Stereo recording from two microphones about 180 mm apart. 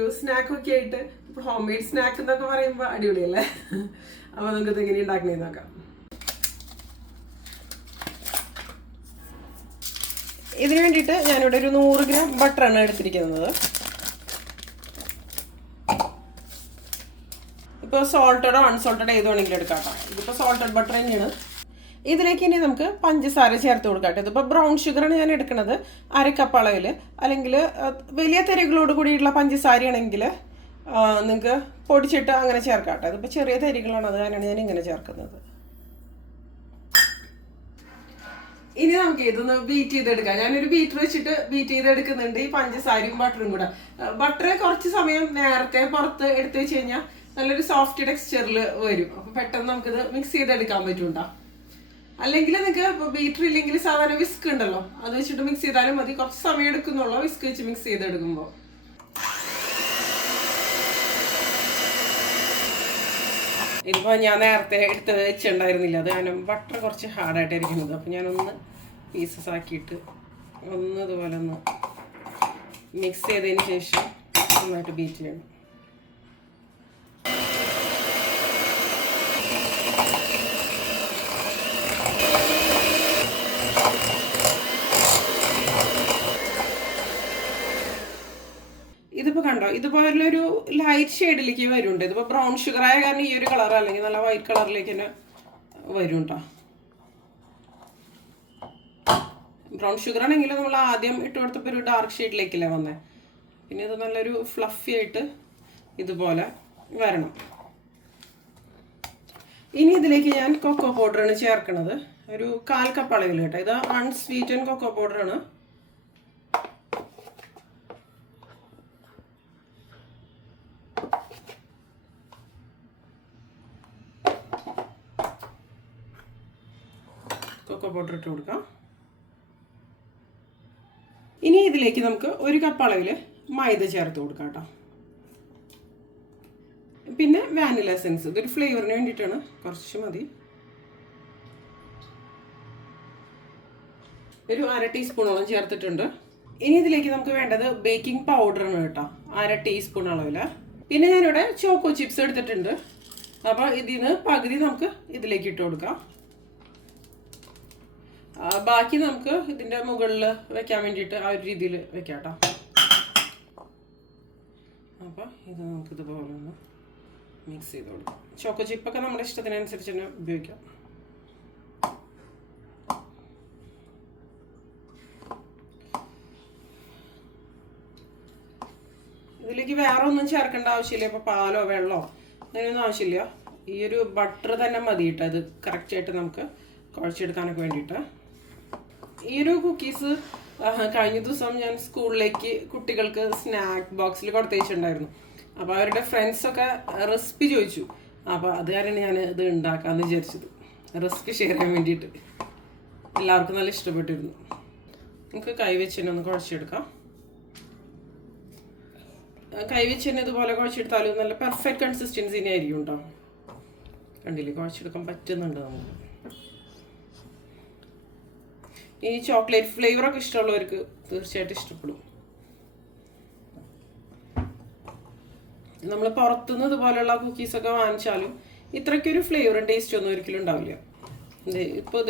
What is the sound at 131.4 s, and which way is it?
A woman's voice, 35° right (ahead or behind).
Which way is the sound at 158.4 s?
50° right (ahead or behind).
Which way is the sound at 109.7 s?
60° right (ahead or behind).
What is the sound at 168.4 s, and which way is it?
Speech, 55° right (ahead or behind).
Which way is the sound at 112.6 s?
60° right (ahead or behind).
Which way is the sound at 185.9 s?
60° right (ahead or behind).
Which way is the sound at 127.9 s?
65° right (ahead or behind).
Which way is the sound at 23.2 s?
30° right (ahead or behind).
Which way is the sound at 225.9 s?
55° right (ahead or behind).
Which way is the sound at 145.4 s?
45° right (ahead or behind).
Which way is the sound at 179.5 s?
45° right (ahead or behind).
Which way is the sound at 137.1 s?
55° right (ahead or behind).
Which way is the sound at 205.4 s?
55° right (ahead or behind).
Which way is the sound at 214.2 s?
55° right (ahead or behind).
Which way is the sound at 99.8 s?
55° right (ahead or behind).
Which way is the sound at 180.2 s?
60° right (ahead or behind).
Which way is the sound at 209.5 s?
55° right (ahead or behind).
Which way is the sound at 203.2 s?
55° right (ahead or behind).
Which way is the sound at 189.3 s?
60° right (ahead or behind).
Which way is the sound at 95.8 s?
50° right (ahead or behind).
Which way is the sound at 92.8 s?
55° right (ahead or behind).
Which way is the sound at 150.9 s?
60° right (ahead or behind).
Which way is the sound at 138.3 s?
55° right (ahead or behind).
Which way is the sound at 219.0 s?
55° right (ahead or behind).